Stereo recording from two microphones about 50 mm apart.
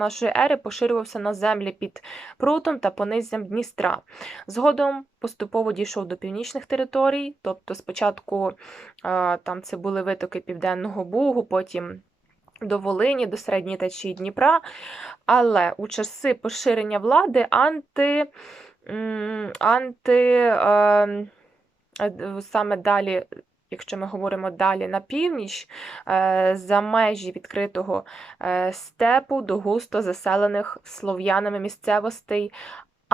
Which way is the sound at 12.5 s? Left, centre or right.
Centre.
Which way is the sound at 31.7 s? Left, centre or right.
Centre.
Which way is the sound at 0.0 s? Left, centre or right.
Centre.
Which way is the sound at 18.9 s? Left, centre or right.
Centre.